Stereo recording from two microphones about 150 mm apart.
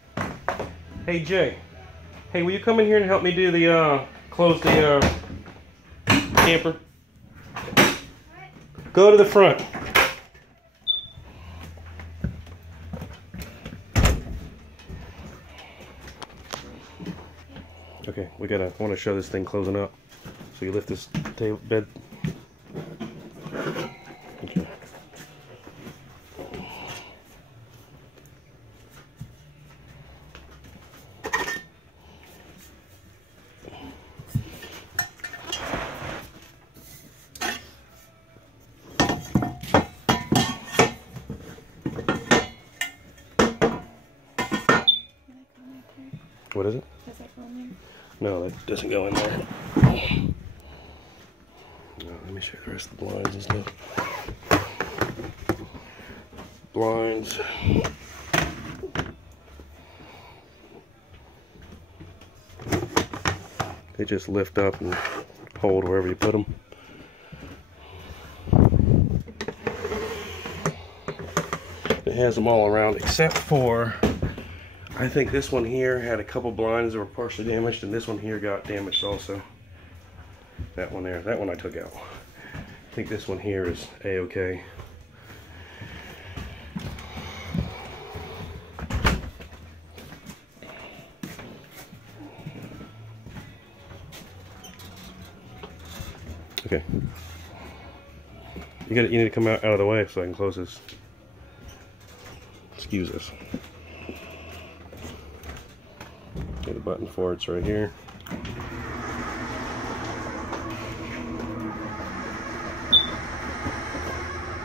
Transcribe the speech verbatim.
Hey Jay, hey, will you come in here and help me do the, uh, close the, uh, camper? Go to the front. Okay, we gotta, I want to show this thing closing up. So you lift this table, bed. Okay. What is it? Does that go in there? No, that doesn't go in there. No, let me show you the rest of the blinds and stuff. Blinds. They just lift up and hold wherever you put them. It has them all around except for, I think this one here had a couple blinds that were partially damaged, and this one here got damaged also. That one there, that one I took out. I think this one here is A-okay. Okay. You got you need to come out, out of the way so I can close this. Excuse us. Okay, the button for it's right here.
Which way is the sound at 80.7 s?
10° left (ahead or behind).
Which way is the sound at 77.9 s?
10° left (ahead or behind).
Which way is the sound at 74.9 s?
20° left (ahead or behind).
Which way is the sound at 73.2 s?
15° left (ahead or behind).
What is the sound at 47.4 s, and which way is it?
Speech, 60° right (ahead or behind).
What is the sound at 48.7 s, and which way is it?
Speech, 45° left (ahead or behind).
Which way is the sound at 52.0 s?
20° left (ahead or behind).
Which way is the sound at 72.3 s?
40° left (ahead or behind).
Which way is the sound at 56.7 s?
25° left (ahead or behind).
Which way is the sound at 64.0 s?
20° left (ahead or behind).